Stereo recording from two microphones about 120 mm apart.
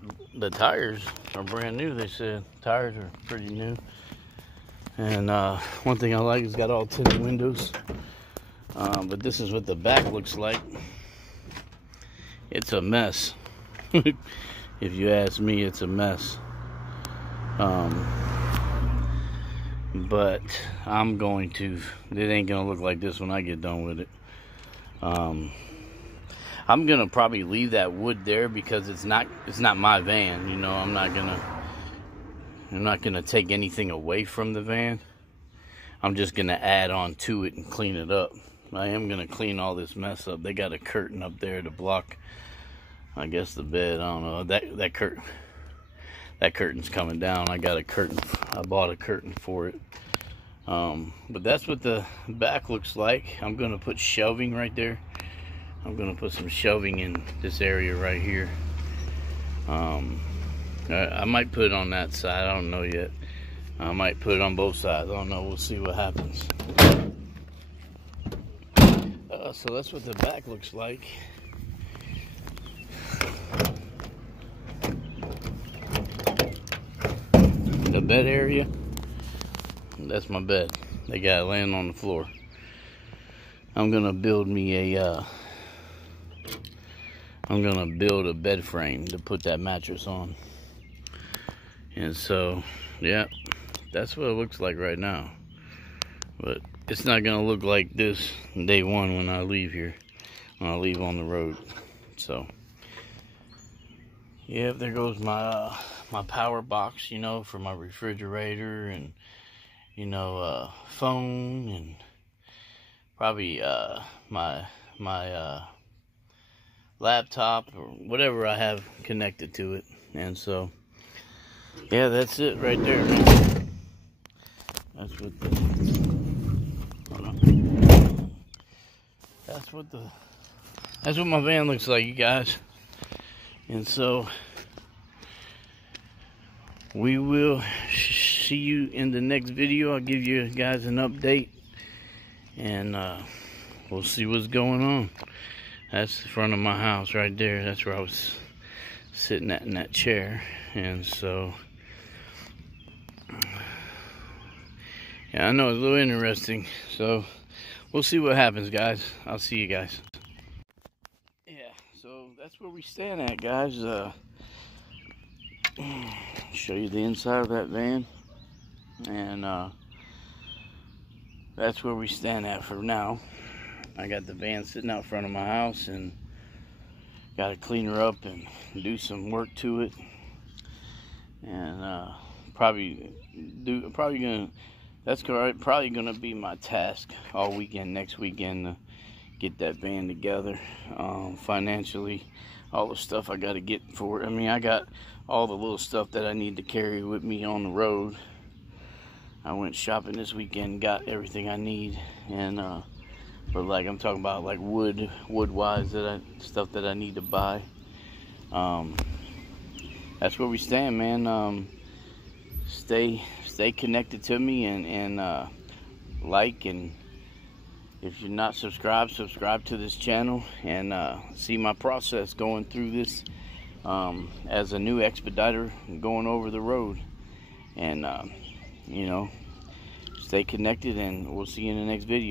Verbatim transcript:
the tires are brand new. They said tires are pretty new. And uh, one thing I like is got all tinted windows. Uh, but this is what the back looks like. It's a mess. If you ask me, it's a mess. Um, but I'm going to, it ain't gonna look like this when I get done with it. Um, I'm gonna probably leave that wood there because it's not, it's not my van. You know, I'm not gonna, I'm not gonna take anything away from the van. I'm just gonna add on to it and clean it up. I am gonna clean all this mess up. They got a curtain up there to block, I guess, the bed. I don't know. That that curtain, that curtain's coming down. I got a curtain. I bought a curtain for it. Um, but that's what the back looks like. I'm gonna put shelving right there. I'm gonna put some shelving in this area right here. Um, I, I might put it on that side. I don't know yet. I might put it on both sides. I don't know. We'll see what happens. Uh, so that's what the back looks like. The bed area, that's my bed. They got it laying on the floor. I'm gonna build me a uh, I'm gonna build a bed frame to put that mattress on. And so, yeah, that's what it looks like right now. But it's not gonna look like this day one when I leave here, when I leave on the road. So, yeah, there goes my uh, my power box, you know, for my refrigerator and, you know, uh, phone, and probably uh, my my uh, laptop or whatever I have connected to it. And so, yeah, that's it right there, man. That's what the that's what the that's what my van looks like, you guys. And so we will see you in the next video. I'll give you guys an update, and uh, we'll see what's going on. That's the front of my house right there. That's where I was sitting at in that chair. And so, yeah, I know it's a little interesting. So we'll see what happens, guys. I'll see you guys. Yeah, so that's where we stand at, guys. Uh, show you the inside of that van, and uh, that's where we stand at for now. I got the van sitting out front of my house, and got to clean her up and do some work to it, and uh, probably do probably gonna that's probably gonna be my task all weekend next weekend, to get that van together. Um, financially, all the stuff I got to get for it. I mean, I got all the little stuff that I need to carry with me on the road. I went shopping this weekend, got everything I need, and uh, but like I'm talking about, like wood, wood wise, that I stuff that I need to buy. Um, that's where we stand, man. Um, stay, stay connected to me, and and uh, like, and if you're not subscribed, subscribe to this channel, and uh, see my process going through this um, as a new expediter going over the road. And uh, you know, stay connected, and we'll see you in the next video.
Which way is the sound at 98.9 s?
25° left (ahead or behind).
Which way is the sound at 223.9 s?
25° left (ahead or behind).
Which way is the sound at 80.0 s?
10° left (ahead or behind).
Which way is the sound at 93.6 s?
10° left (ahead or behind).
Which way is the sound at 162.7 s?
60° left (ahead or behind).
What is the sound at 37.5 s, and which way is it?
Speech, 30° left (ahead or behind).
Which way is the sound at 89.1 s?
40° left (ahead or behind).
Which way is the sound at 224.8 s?
15° left (ahead or behind).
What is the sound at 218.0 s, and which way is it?
Speech, 40° left (ahead or behind).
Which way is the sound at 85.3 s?
10° left (ahead or behind).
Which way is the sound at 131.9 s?
5° left (ahead or behind).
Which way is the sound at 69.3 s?
35° left (ahead or behind).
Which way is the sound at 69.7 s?
30° left (ahead or behind).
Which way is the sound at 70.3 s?
85° left.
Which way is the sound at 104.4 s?
15° left (ahead or behind).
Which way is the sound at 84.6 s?
35° left (ahead or behind).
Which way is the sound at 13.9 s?
10° left (ahead or behind).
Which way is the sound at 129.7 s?
30° left (ahead or behind).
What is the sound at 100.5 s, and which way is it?
Speech, 20° left (ahead or behind).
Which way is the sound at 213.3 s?
20° left (ahead or behind).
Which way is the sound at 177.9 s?
20° left (ahead or behind).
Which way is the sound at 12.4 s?
10° right (ahead or behind).